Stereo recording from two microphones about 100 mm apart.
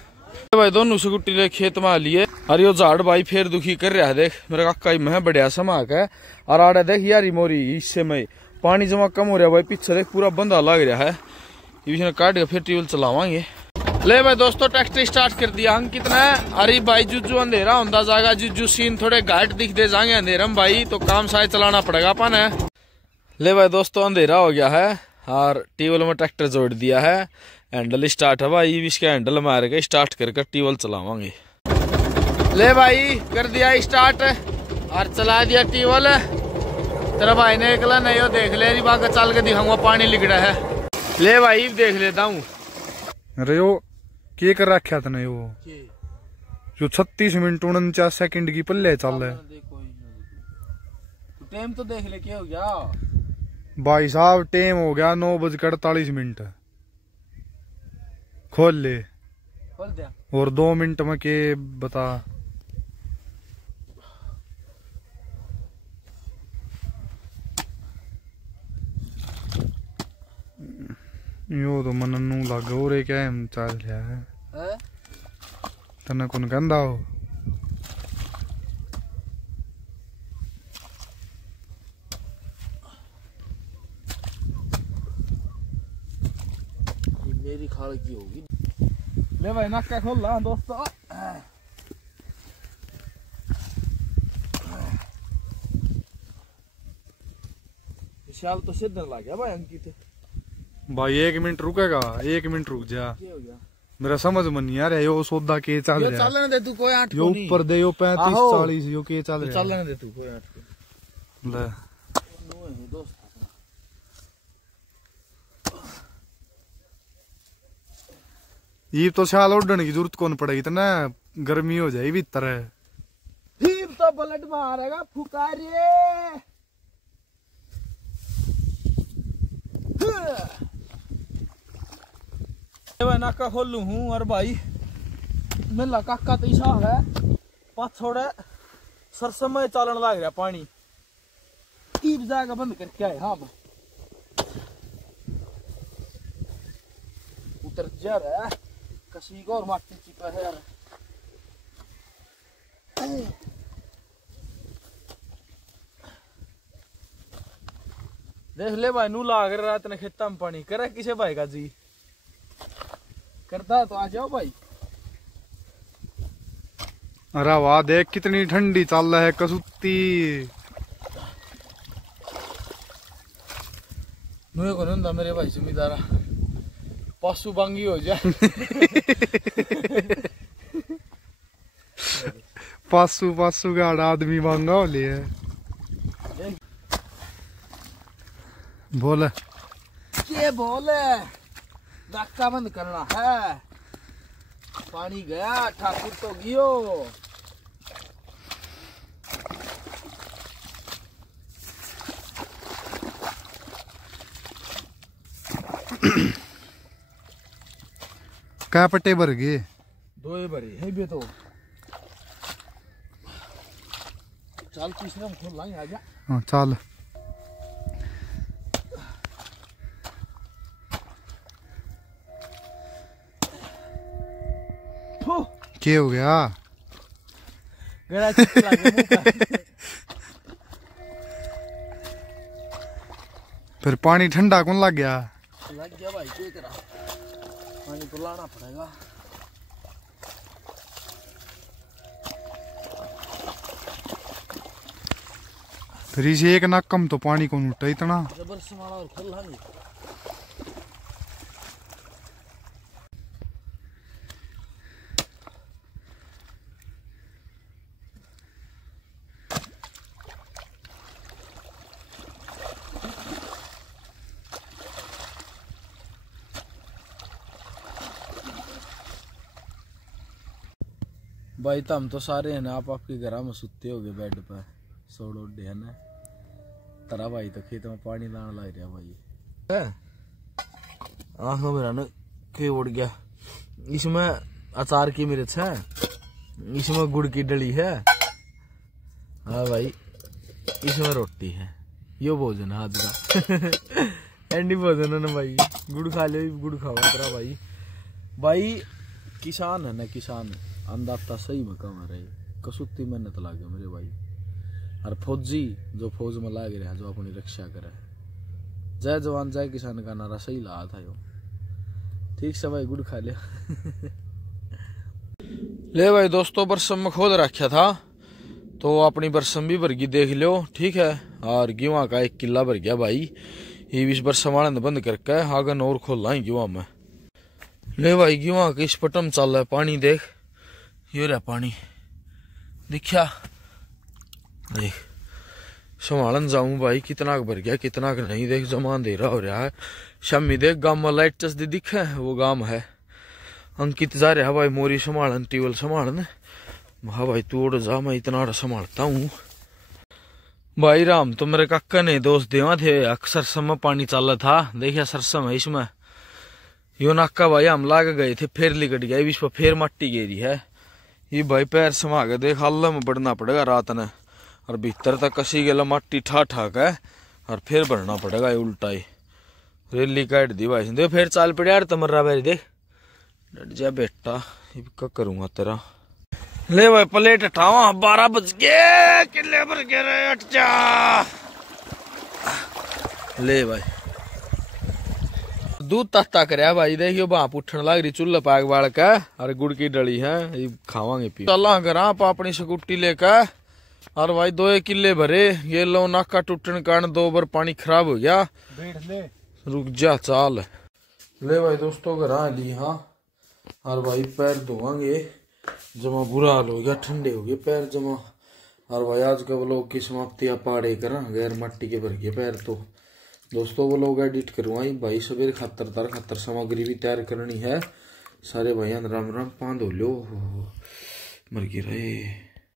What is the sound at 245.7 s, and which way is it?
Speech, 5° right (ahead or behind).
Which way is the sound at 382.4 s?
5° right (ahead or behind).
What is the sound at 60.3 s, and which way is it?
Speech, 20° right (ahead or behind).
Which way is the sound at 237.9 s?
10° left (ahead or behind).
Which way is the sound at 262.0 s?
75° right (ahead or behind).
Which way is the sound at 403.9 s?
50° right (ahead or behind).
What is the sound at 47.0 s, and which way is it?
Speech, 20° right (ahead or behind).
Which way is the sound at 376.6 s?
20° right (ahead or behind).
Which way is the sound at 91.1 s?
45° right (ahead or behind).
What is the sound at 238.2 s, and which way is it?
Speech, 5° right (ahead or behind).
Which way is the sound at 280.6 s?
45° right (ahead or behind).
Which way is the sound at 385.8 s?
Centre (ahead or behind).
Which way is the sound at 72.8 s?
15° right (ahead or behind).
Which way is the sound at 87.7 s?
45° right (ahead or behind).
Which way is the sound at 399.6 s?
5° right (ahead or behind).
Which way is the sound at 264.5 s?
65° right (ahead or behind).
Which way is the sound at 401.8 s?
35° right (ahead or behind).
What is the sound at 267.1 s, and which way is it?
Trickle, 65° right (ahead or behind).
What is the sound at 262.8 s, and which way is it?
Trickle, 75° right (ahead or behind).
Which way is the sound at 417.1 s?
45° right (ahead or behind).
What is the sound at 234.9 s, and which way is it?
Speech, centre (ahead or behind).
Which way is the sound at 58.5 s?
15° right (ahead or behind).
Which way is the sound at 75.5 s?
15° right (ahead or behind).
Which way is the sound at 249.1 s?
25° right (ahead or behind).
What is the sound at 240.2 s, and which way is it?
Trickle, 5° left (ahead or behind).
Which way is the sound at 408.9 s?
30° right (ahead or behind).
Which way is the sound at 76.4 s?
15° right (ahead or behind).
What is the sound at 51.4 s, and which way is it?
Speech, 50° right (ahead or behind).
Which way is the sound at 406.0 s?
75° right (ahead or behind).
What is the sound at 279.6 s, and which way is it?
Speech, 35° right (ahead or behind).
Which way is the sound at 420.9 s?
15° left (ahead or behind).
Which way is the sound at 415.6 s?
25° right (ahead or behind).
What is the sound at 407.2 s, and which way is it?
Speech, 35° right (ahead or behind).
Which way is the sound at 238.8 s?
Centre (ahead or behind).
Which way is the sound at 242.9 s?
30° right (ahead or behind).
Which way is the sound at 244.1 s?
10° right (ahead or behind).